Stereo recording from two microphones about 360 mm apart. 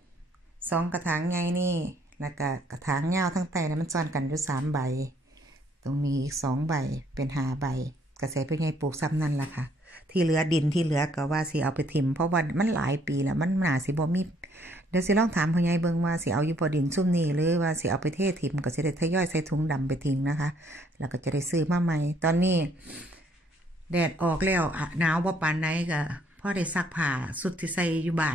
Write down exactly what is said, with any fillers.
สองกระถางใหญ่นี่แล้วก็กระถางยาวทั้งใต้นะมันซ้อนกันอยู่สามใบตรงนี้อีกสองใบเป็นห้าใบกระใส่ไปใหญ่ปลูกซ้ำนั่นแหละค่ะที่เหลือดินที่เหลือก็ว่าสิเอาไปถิ่มเพราะว่ามันหลายปีแล้วมันหนาสิบ่มีเดี๋ยวสิลองถามพ่อใหญ่เบิ่งว่าสิเอาอยู่บ่ดินซุ่มนี้หรือว่าสิเอาไปเทถิ่มก็สิได้ทยอยใส่ถุงดำไปทิ้งนะคะแล้วก็จะได้ซื้อมาใหม่ตอนนี้แดดออกแล้วหนาวบ่ปานใดก็พอได้ซักผ้าสุดที่ใส่อยู่บ้าน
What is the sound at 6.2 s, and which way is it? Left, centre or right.
A woman's voice, centre.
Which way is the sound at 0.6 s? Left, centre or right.
Centre.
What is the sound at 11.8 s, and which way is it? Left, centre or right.
A woman's voice, right.